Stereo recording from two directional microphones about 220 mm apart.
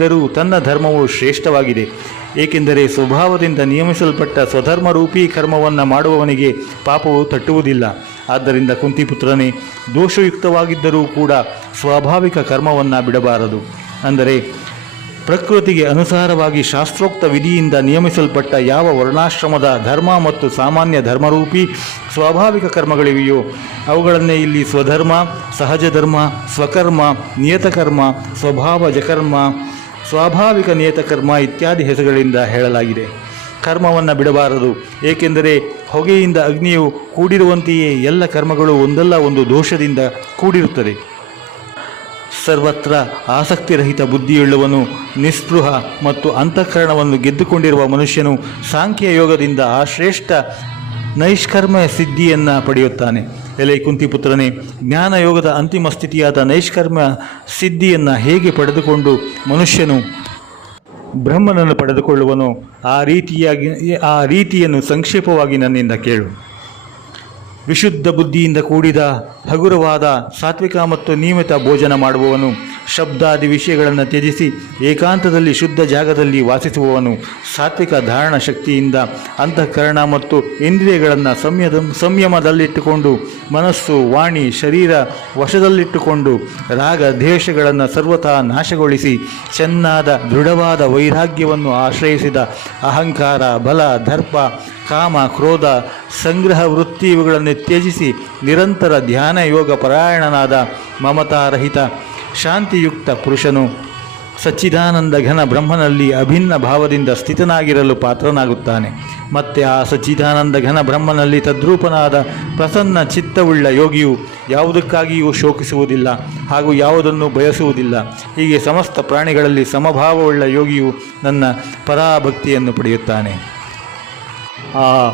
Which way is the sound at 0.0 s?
50° right (ahead or behind).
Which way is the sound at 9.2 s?
50° right (ahead or behind).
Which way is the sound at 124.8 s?
40° right (ahead or behind).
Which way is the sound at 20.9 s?
50° right (ahead or behind).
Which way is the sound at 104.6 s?
50° right (ahead or behind).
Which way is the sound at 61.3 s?
40° right (ahead or behind).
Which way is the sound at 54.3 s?
50° right (ahead or behind).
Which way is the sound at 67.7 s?
50° right (ahead or behind).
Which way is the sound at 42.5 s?
50° right (ahead or behind).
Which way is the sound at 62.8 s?
50° right (ahead or behind).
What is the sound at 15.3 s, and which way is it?
A man's voice, 55° right (ahead or behind).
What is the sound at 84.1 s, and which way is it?
A man's voice, 50° right (ahead or behind).